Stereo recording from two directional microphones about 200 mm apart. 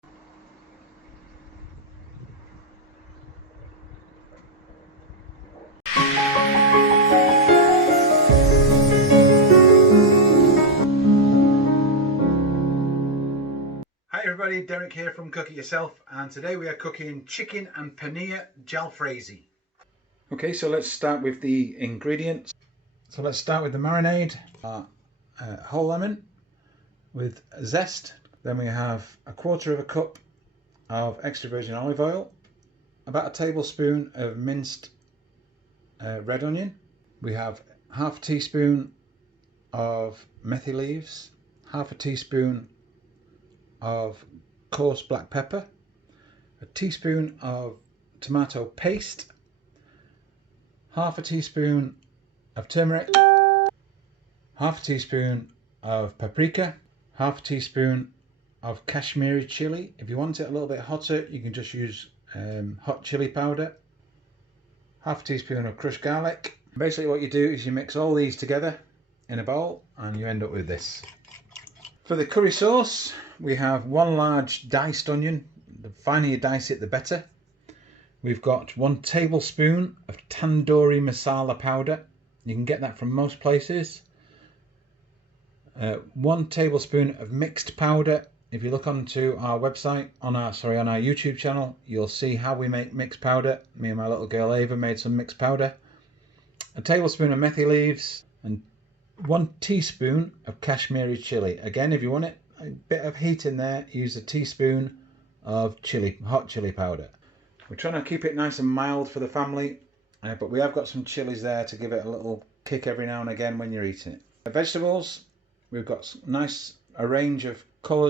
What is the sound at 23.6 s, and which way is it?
Speech, 20° right (ahead or behind).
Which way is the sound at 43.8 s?
20° right (ahead or behind).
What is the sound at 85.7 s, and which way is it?
Speech, 25° right (ahead or behind).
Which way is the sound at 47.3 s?
25° right (ahead or behind).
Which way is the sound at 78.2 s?
35° right (ahead or behind).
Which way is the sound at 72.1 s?
20° right (ahead or behind).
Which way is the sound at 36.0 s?
20° right (ahead or behind).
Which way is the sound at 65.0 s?
20° right (ahead or behind).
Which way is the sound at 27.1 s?
20° right (ahead or behind).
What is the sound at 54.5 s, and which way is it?
Speech, 20° right (ahead or behind).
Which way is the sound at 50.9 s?
25° right (ahead or behind).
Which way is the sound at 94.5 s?
25° right (ahead or behind).